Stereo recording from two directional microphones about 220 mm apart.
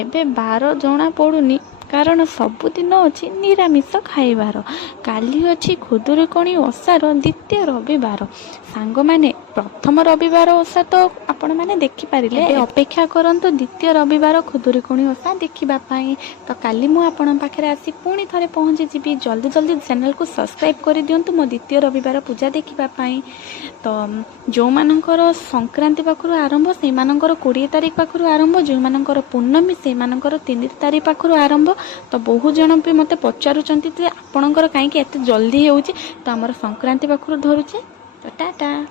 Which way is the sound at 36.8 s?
40° left (ahead or behind).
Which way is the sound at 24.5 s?
40° left (ahead or behind).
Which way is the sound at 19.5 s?
40° left (ahead or behind).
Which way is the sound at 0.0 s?
50° left (ahead or behind).